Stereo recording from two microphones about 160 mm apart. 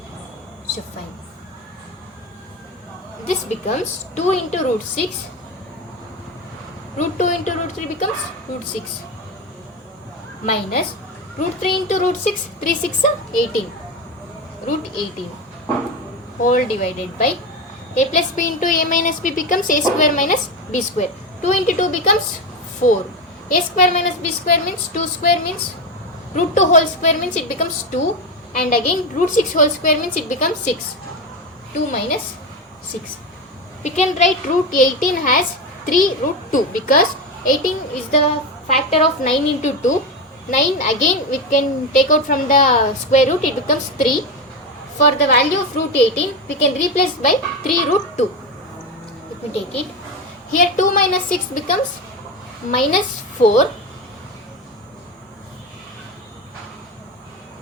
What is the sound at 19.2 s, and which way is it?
A woman's voice, 55° left (ahead or behind).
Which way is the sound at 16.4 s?
55° left (ahead or behind).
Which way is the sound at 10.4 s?
55° left (ahead or behind).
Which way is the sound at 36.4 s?
60° left (ahead or behind).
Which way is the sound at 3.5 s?
45° left (ahead or behind).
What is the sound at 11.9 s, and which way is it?
A woman's voice, 50° left (ahead or behind).